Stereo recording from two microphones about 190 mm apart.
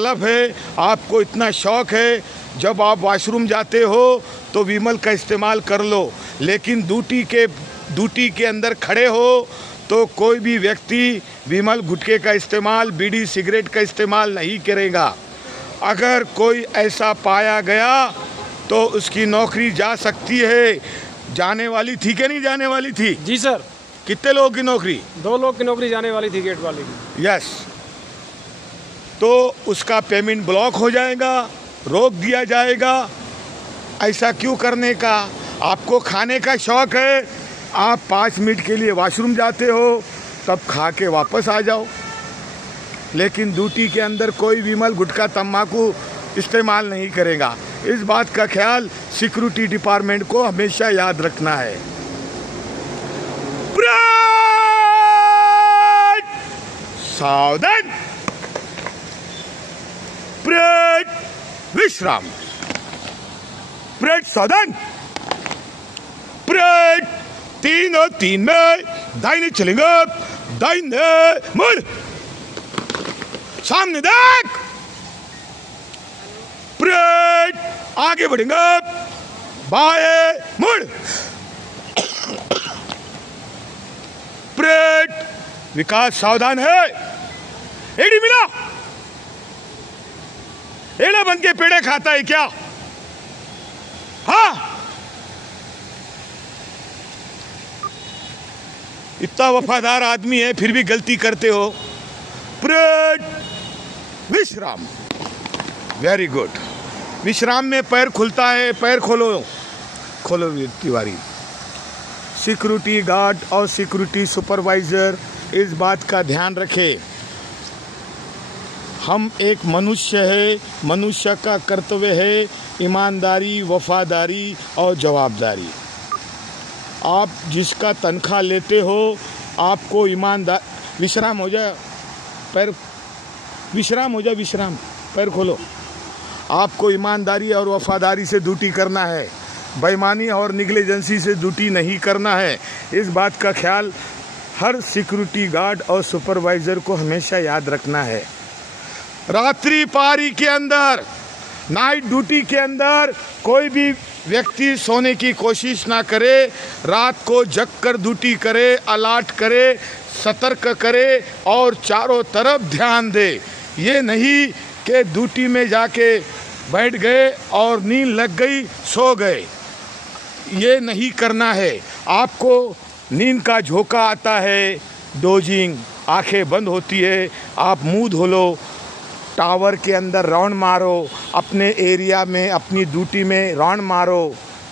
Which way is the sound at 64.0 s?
10° left (ahead or behind).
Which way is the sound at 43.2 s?
10° left (ahead or behind).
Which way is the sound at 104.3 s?
15° right (ahead or behind).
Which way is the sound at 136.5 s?
20° left (ahead or behind).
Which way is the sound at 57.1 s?
5° right (ahead or behind).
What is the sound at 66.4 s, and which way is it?
A man's voice, 5° left (ahead or behind).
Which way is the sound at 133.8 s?
35° left (ahead or behind).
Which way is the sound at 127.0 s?
30° left (ahead or behind).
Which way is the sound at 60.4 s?
10° left (ahead or behind).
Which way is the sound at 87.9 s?
10° left (ahead or behind).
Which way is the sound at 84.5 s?
Centre (ahead or behind).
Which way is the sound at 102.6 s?
15° right (ahead or behind).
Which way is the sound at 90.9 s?
10° left (ahead or behind).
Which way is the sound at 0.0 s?
5° right (ahead or behind).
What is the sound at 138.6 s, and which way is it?
A man's voice, 15° left (ahead or behind).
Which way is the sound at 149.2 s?
Centre (ahead or behind).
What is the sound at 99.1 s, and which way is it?
A man's voice, centre (ahead or behind).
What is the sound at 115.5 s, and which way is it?
Speech, 15° left (ahead or behind).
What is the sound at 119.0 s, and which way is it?
Speech, 25° left (ahead or behind).